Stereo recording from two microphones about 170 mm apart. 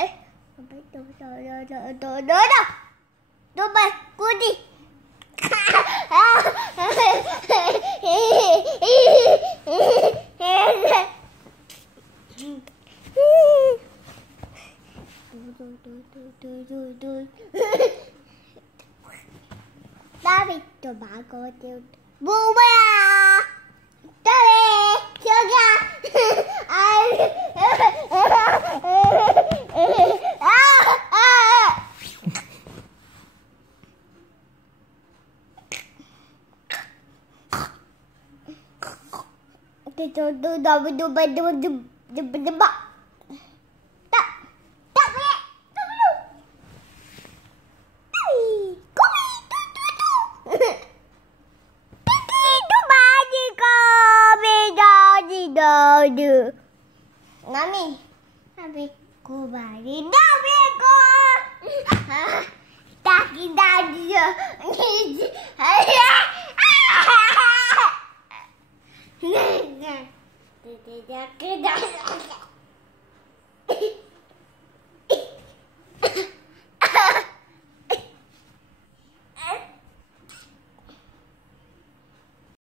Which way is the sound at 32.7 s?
10° left (ahead or behind).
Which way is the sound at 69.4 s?
40° right (ahead or behind).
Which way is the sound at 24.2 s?
25° right (ahead or behind).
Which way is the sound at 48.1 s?
15° right (ahead or behind).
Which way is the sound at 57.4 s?
20° right (ahead or behind).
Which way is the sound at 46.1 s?
10° right (ahead or behind).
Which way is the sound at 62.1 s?
25° right (ahead or behind).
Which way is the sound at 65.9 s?
Centre (ahead or behind).